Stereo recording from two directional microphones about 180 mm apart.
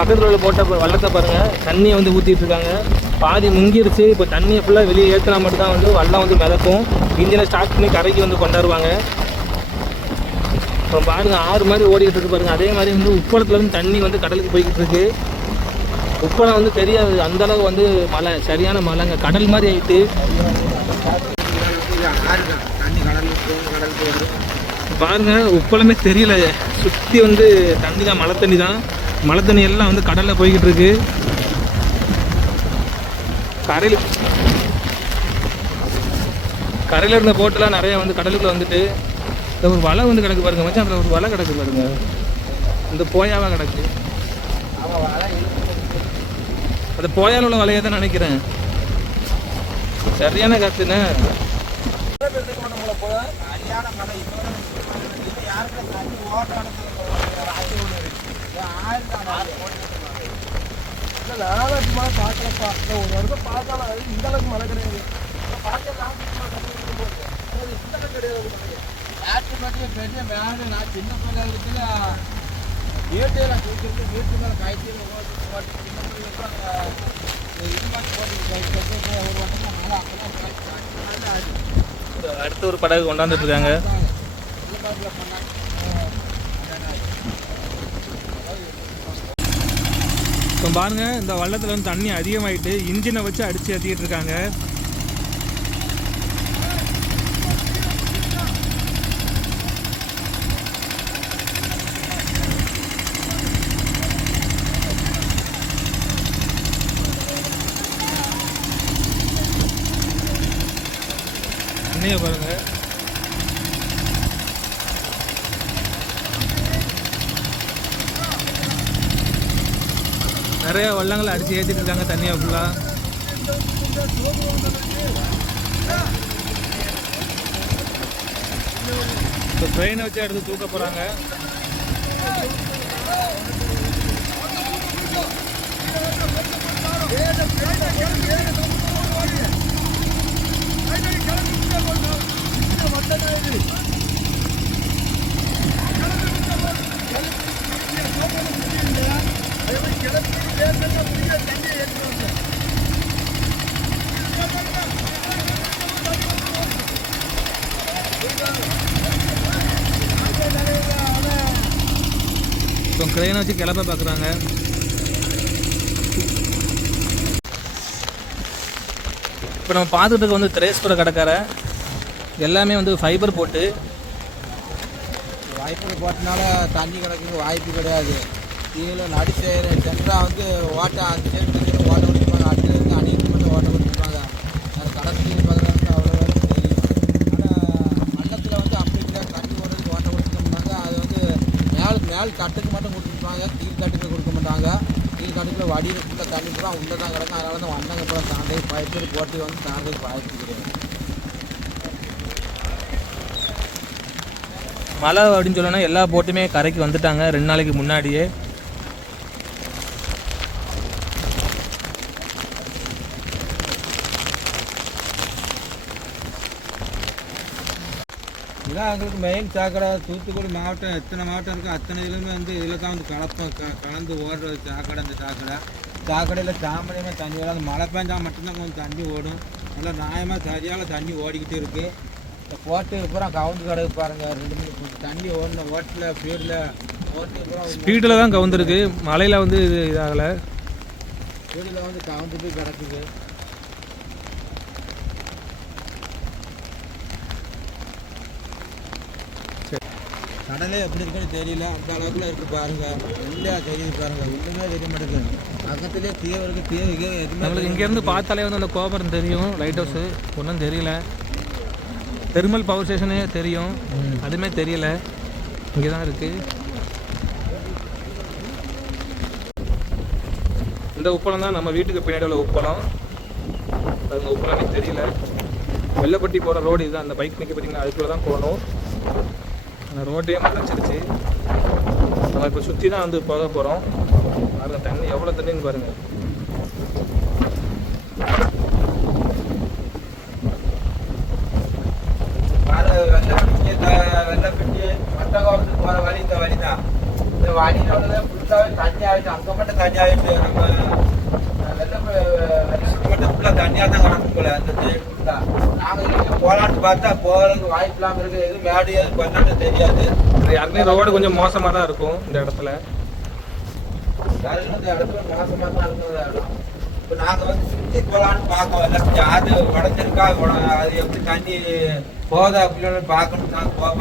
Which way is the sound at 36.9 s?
Centre (ahead or behind).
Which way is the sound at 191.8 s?
25° right (ahead or behind).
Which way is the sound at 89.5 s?
5° right (ahead or behind).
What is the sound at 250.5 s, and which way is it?
Speech, 45° left (ahead or behind).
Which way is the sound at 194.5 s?
25° right (ahead or behind).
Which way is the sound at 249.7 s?
5° left (ahead or behind).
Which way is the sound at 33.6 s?
5° right (ahead or behind).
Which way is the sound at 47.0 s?
Centre (ahead or behind).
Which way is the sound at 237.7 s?
5° right (ahead or behind).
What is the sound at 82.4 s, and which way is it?
Speech, 5° right (ahead or behind).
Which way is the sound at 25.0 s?
5° right (ahead or behind).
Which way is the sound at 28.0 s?
5° right (ahead or behind).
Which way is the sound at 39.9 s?
Centre (ahead or behind).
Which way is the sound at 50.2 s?
5° right (ahead or behind).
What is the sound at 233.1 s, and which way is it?
Speech, 5° right (ahead or behind).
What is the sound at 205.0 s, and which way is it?
Speech, 5° right (ahead or behind).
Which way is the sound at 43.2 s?
Centre (ahead or behind).